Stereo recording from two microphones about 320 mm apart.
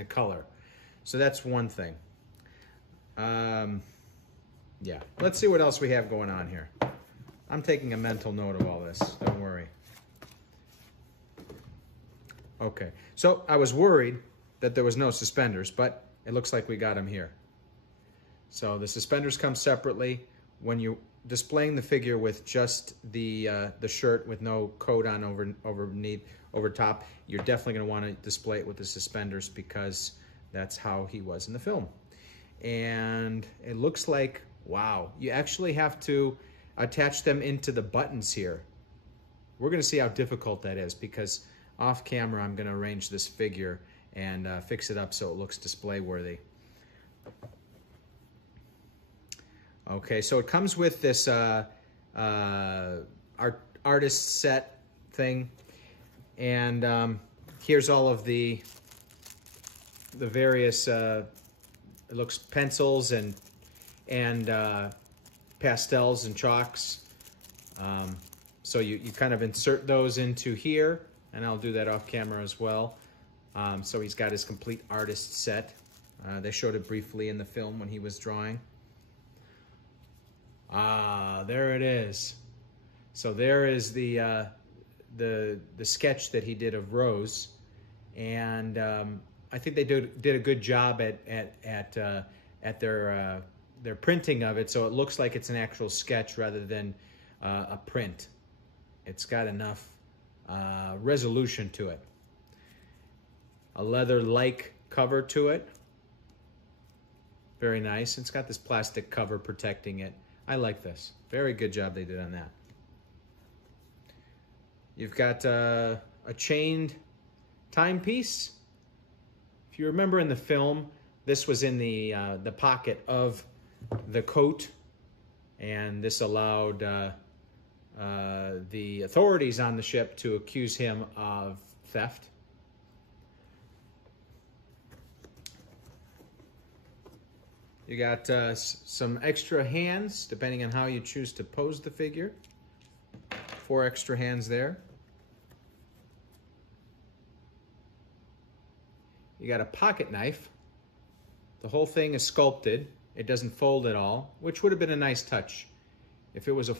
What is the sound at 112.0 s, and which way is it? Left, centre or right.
Speech, left.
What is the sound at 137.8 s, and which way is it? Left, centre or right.
Speech, left.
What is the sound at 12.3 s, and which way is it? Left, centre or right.
Speech, left.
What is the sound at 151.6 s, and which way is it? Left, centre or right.
Speech, left.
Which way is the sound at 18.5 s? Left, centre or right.
Left.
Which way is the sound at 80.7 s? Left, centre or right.
Left.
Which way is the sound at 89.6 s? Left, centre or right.
Left.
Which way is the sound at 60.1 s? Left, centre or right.
Left.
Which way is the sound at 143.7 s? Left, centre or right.
Left.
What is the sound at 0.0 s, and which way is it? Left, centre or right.
Speech, left.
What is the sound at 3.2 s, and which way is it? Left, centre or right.
Speech, left.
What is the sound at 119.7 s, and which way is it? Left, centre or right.
Speech, left.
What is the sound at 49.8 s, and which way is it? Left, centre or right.
Speech, left.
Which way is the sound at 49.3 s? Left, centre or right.
Left.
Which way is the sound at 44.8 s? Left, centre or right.
Left.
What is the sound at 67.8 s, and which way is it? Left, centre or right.
Crumpling, left.